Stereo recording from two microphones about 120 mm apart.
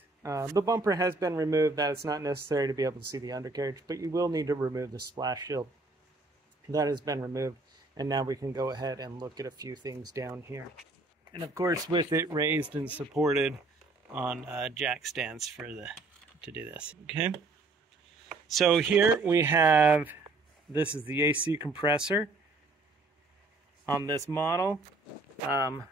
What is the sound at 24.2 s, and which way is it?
Speech, 20° left (ahead or behind).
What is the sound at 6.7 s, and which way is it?
Speech, 30° right (ahead or behind).